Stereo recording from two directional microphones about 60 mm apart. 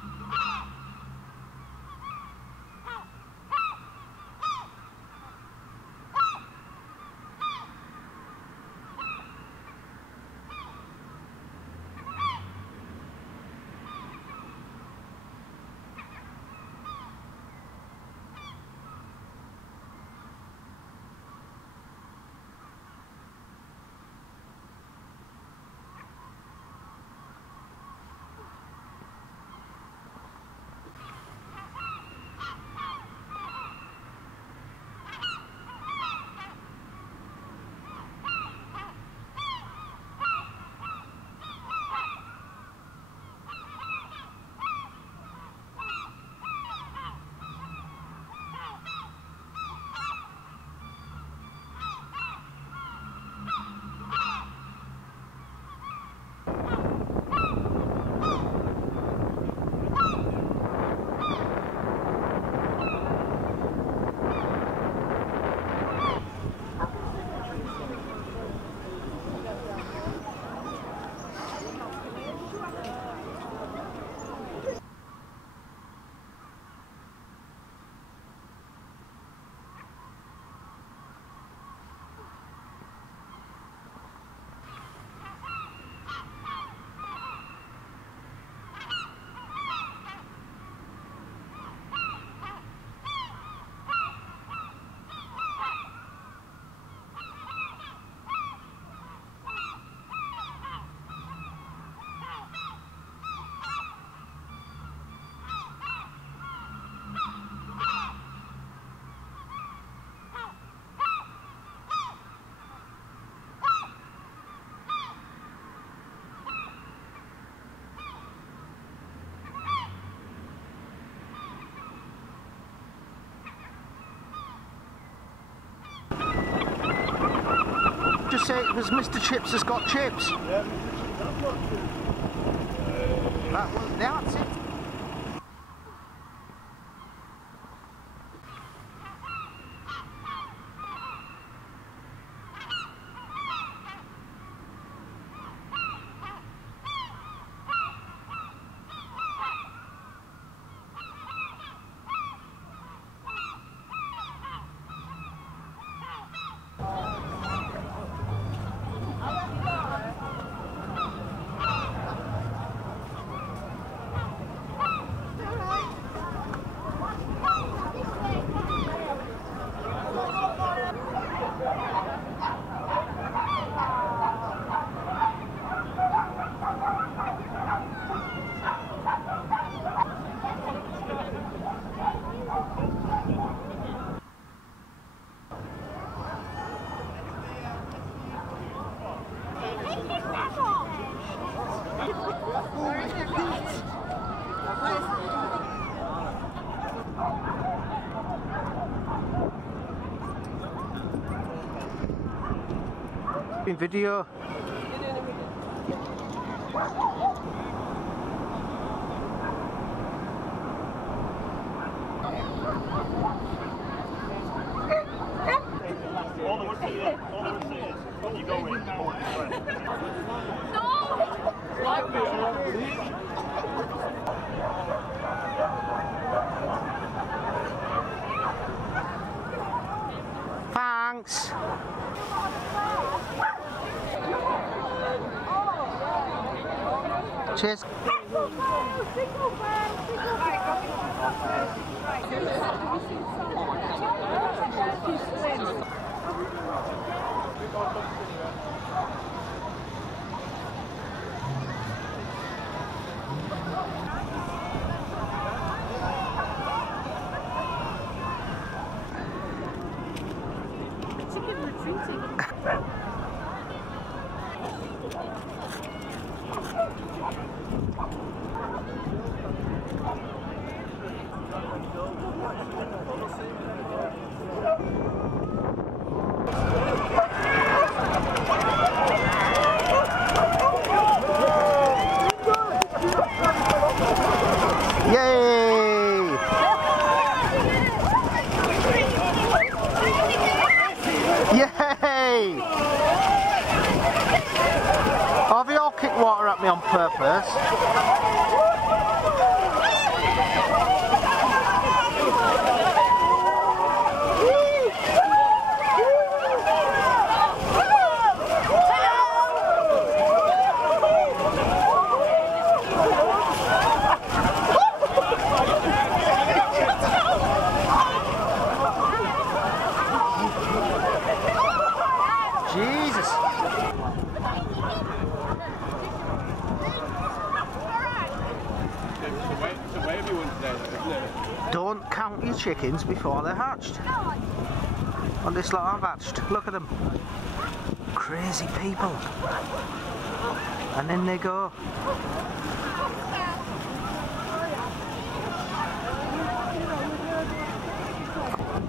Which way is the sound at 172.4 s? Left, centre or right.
Left.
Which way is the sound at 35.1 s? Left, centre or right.
Centre.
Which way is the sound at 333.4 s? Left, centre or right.
Centre.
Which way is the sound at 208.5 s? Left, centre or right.
Right.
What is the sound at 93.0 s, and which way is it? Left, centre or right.
Honk, centre.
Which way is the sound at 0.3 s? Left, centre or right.
Centre.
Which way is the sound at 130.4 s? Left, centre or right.
Left.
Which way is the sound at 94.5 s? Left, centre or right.
Centre.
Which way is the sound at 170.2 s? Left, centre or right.
Right.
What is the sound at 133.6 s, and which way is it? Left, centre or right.
Boat, centre.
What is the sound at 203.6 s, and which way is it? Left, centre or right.
Speech, left.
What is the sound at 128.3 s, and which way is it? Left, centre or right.
Speech, centre.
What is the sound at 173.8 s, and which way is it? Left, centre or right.
Honk, left.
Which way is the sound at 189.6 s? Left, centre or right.
Right.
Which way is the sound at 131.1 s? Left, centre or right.
Left.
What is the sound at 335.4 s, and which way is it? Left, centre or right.
Speech, centre.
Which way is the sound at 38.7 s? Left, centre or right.
Centre.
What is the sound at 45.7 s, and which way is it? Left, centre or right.
Goose, centre.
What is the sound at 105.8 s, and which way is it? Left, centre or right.
Honk, centre.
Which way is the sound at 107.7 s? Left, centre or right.
Centre.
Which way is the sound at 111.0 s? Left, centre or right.
Centre.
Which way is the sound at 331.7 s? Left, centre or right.
Centre.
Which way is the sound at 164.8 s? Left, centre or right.
Centre.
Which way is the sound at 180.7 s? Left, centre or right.
Centre.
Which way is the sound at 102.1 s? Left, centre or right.
Centre.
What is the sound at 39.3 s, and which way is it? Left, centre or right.
Honk, centre.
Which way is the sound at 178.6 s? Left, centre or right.
Right.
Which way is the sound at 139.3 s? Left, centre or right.
Centre.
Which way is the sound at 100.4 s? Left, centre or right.
Centre.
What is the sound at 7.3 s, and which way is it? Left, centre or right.
Honk, centre.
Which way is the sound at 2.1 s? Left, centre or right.
Centre.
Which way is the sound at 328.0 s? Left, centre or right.
Right.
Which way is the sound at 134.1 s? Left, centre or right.
Left.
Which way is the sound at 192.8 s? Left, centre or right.
Centre.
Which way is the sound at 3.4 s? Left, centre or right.
Centre.